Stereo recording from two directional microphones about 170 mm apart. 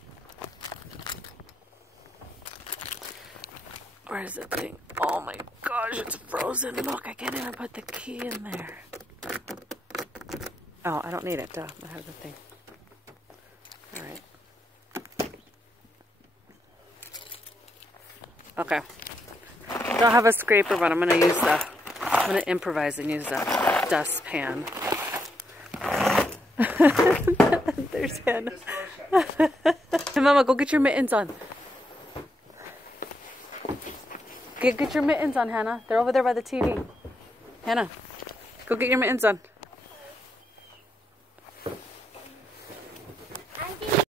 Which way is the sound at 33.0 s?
50° left (ahead or behind).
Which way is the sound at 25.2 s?
Centre (ahead or behind).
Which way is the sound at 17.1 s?
30° left (ahead or behind).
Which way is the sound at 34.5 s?
5° right (ahead or behind).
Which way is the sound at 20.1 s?
15° right (ahead or behind).